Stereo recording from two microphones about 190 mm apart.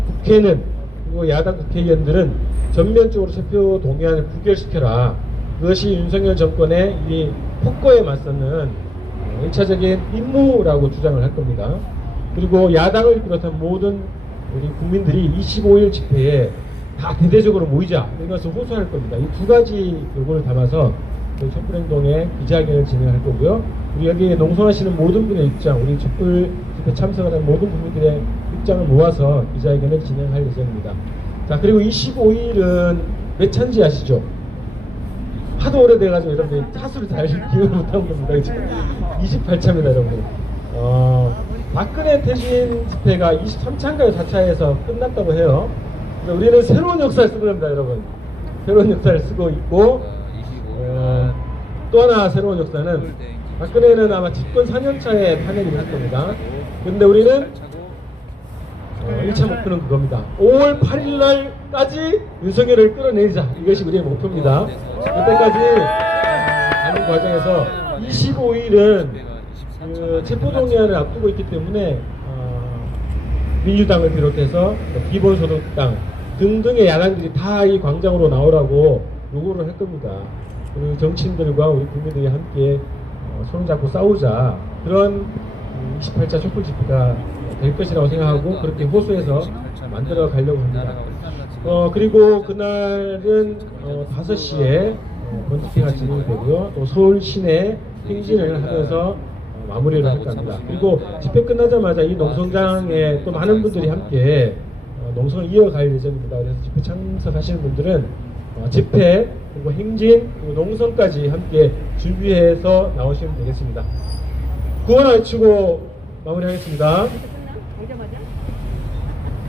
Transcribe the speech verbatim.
국회는, 그리고 야당 국회의원들은 전면적으로 체포 동의안을 부결시켜라. 그것이 윤석열 정권의 이 폭거에 맞서는 일차적인 임무라고 주장을 할 겁니다. 그리고 야당을 비롯한 모든 우리 국민들이 이십오일 집회에 다 대대적으로 모이자, 이것을 호소할 겁니다. 이 두 가지 요구를 담아서 촛불행동의 기자회견을 진행할 거고요. 우리 여기에 농성하시는 모든 분의 입장, 우리 촛불 집회 참석을 한 모든 국민들의 입장을 모아서 기자회견을 진행할 예정입니다. 자, 그리고 이십오일은 몇 차인지 아시죠? 하도 오래돼가지고 여러분들이 타수를 잘 기억을 못하는 겁니다. 그렇죠? 이십팔 차입니다, 여러분. 어, 박근혜 퇴진 집회가 이십삼 차인가요? 사 차에서 끝났다고 해요. 우리는 새로운 역사를 쓰고 있습니다, 여러분. 새로운 역사를 쓰고 있고, 어, 또 하나 새로운 역사는 박근혜는 아마 집권 사 년 차에 탄핵이 될 겁니다. 근데 우리는 어, 일 차 목표는 그겁니다. 오월 팔일 날까지 윤석열을 끌어내리자. 이것이 우리의 목표입니다. 그때까지 가는 과정에서 이십오일은 그 체포동의안을 앞두고 있기 때문에 어, 민주당을 비롯해서 기본소득당 등등의 야당들이 다 이 광장으로 나오라고 요구를 할 겁니다. 우리 정치인들과 우리 국민들이 함께 어, 손을 잡고 싸우자, 그런 이십팔 차 촛불 집회가 될 것이라고 생각하고 그렇게 호소해서 만들어 가려고 합니다. 어, 그리고 그날은 어, 다섯 시에 어, 번집회가 진행이 되고요. 또 서울 시내 행진을 하면서 어, 마무리를 할 겁니다. 그리고 집회 끝나자마자 이 농성장에 또 많은 분들이 함께 어, 농성을 이어갈 예정입니다. 그래서 집회 참석하시는 분들은 어, 집회, 그리고 행진, 그리고 농성까지 함께 준비해서 나오시면 되겠습니다. 구호나 외치고 마무리하겠습니다.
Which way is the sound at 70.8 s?
10° right (ahead or behind).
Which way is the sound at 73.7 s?
10° right (ahead or behind).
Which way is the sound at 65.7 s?
5° left (ahead or behind).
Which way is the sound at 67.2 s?
50° right (ahead or behind).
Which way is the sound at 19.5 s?
10° right (ahead or behind).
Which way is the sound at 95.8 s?
60° left (ahead or behind).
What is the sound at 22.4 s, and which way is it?
A man's voice, 10° right (ahead or behind).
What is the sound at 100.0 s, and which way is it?
Speech, 60° left (ahead or behind).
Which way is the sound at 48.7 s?
10° right (ahead or behind).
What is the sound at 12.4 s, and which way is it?
A man's voice, 10° right (ahead or behind).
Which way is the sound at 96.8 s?
10° right (ahead or behind).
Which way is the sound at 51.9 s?
10° right (ahead or behind).